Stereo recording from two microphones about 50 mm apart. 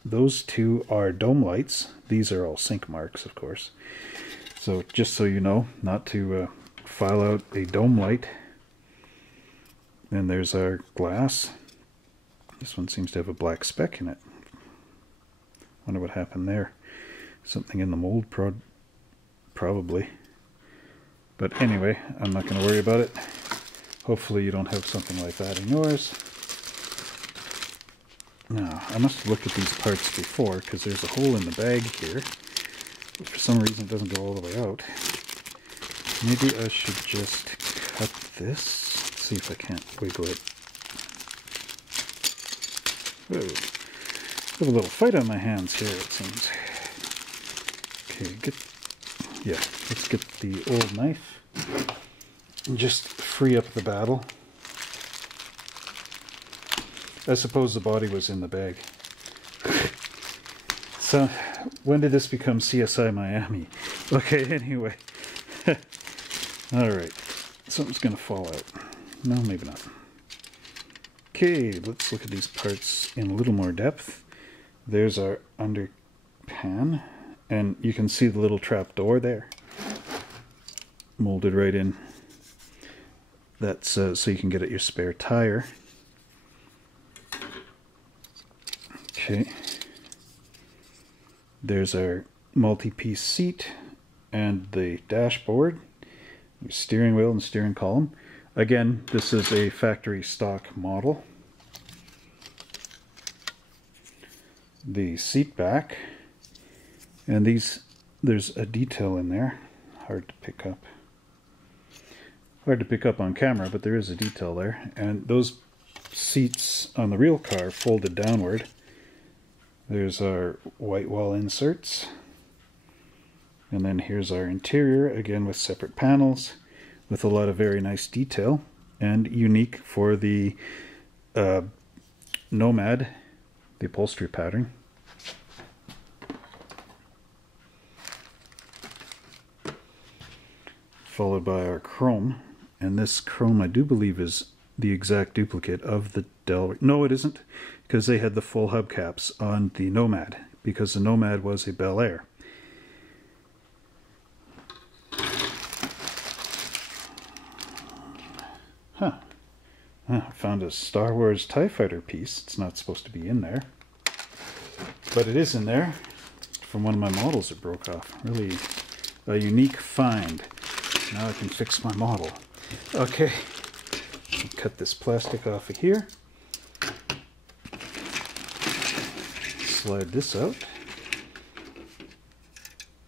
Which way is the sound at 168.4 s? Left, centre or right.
Centre.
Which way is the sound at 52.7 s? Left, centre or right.
Right.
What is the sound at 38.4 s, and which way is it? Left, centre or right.
Speech, right.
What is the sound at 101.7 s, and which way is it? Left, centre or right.
Boat, centre.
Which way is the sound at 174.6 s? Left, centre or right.
Right.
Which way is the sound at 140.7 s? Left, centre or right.
Right.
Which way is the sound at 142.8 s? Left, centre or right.
Right.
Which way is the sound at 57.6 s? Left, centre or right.
Right.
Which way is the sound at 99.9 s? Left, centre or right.
Right.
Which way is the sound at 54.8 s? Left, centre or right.
Centre.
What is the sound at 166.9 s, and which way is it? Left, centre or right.
Speech, right.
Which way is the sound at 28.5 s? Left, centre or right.
Right.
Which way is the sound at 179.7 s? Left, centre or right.
Right.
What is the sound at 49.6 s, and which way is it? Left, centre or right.
Speech, centre.